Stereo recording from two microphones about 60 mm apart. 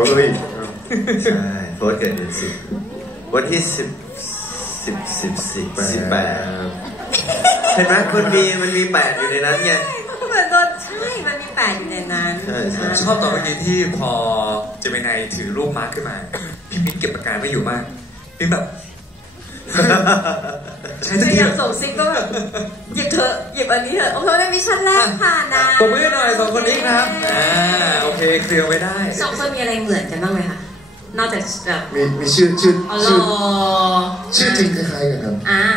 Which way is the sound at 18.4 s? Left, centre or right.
Left.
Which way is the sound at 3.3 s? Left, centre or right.
Left.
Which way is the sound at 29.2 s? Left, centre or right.
Centre.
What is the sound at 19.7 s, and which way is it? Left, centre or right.
A woman's voice, left.